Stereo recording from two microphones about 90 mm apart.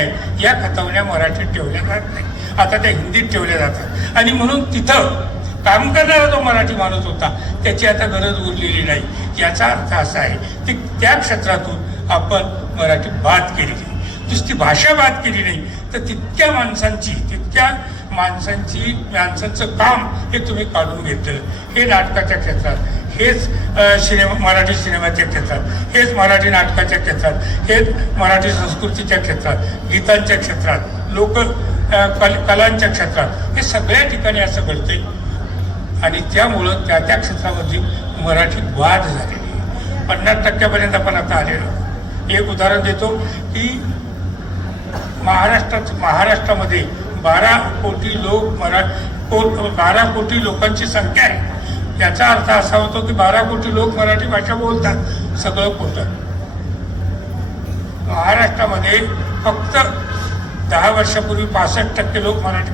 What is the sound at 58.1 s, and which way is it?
A man's voice, 15° right (ahead or behind).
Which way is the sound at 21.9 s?
20° right (ahead or behind).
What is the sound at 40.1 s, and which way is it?
A man's voice, 25° right (ahead or behind).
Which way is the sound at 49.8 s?
25° right (ahead or behind).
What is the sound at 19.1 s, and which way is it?
A man's voice, 15° right (ahead or behind).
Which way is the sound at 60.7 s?
20° right (ahead or behind).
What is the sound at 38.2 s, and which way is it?
A man's voice, 20° right (ahead or behind).